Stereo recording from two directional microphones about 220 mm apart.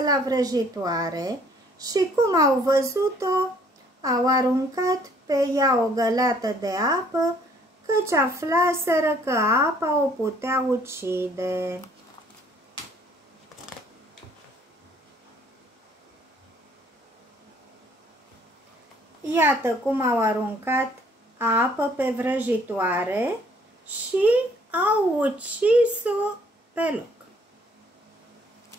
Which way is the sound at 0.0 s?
15° right (ahead or behind).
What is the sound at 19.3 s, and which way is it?
Speech, 10° right (ahead or behind).